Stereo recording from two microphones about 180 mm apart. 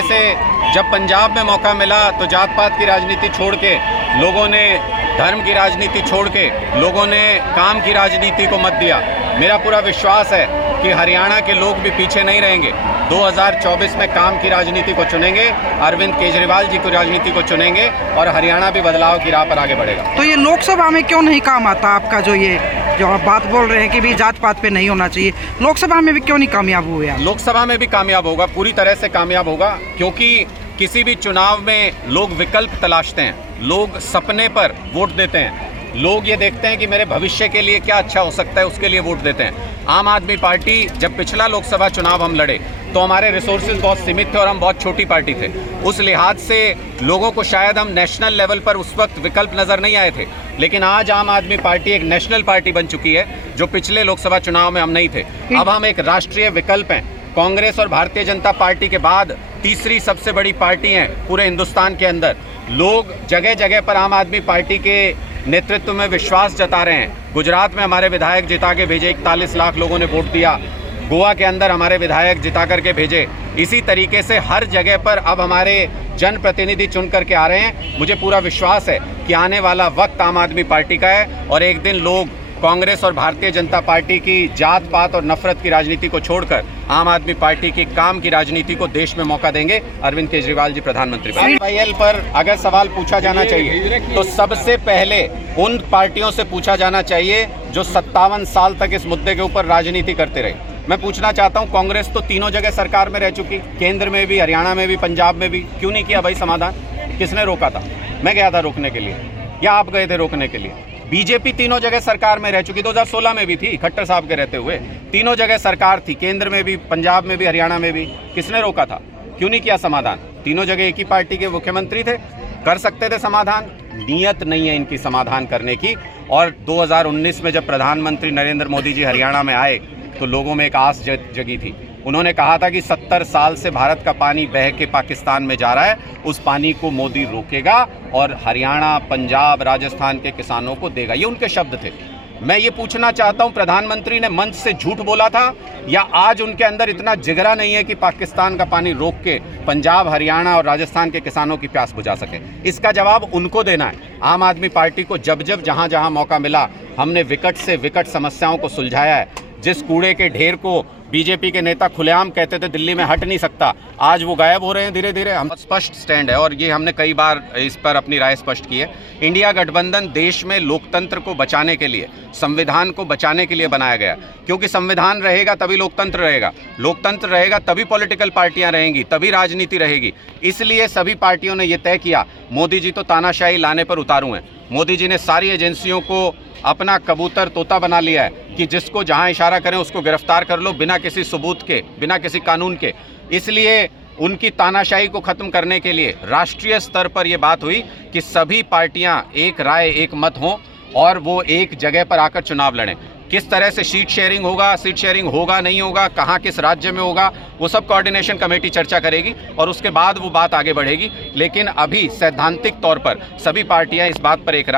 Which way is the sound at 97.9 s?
5° left (ahead or behind).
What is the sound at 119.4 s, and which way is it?
A man's voice, 15° left (ahead or behind).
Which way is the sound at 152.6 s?
15° left (ahead or behind).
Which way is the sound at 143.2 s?
15° left (ahead or behind).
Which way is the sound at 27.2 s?
20° left (ahead or behind).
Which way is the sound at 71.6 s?
15° left (ahead or behind).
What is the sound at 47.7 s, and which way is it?
Speech, 20° left (ahead or behind).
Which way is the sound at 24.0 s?
5° right (ahead or behind).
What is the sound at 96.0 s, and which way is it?
Speech, 35° left (ahead or behind).